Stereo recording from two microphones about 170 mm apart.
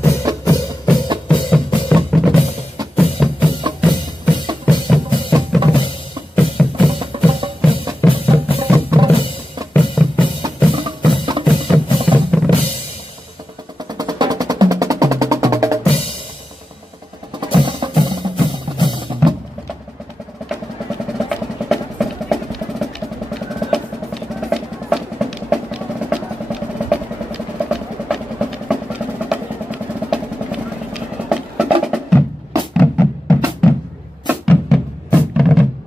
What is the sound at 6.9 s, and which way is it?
Music, 30° right (ahead or behind).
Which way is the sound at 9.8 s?
30° left (ahead or behind).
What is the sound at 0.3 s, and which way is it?
Music, 20° right (ahead or behind).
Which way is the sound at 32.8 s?
10° left (ahead or behind).